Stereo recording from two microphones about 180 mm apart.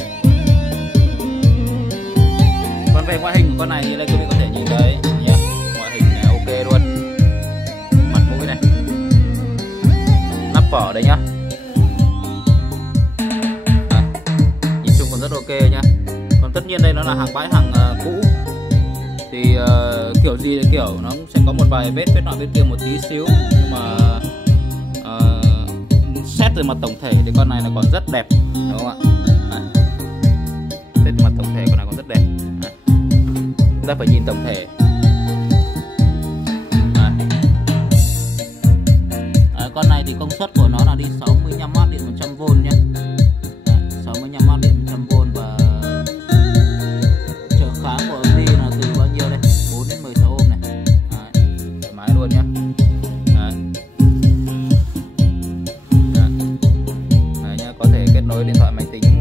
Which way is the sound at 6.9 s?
5° left (ahead or behind).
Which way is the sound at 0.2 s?
45° left (ahead or behind).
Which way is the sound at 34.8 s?
25° left (ahead or behind).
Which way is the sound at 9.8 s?
20° left (ahead or behind).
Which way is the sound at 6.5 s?
20° right (ahead or behind).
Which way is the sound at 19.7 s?
25° right (ahead or behind).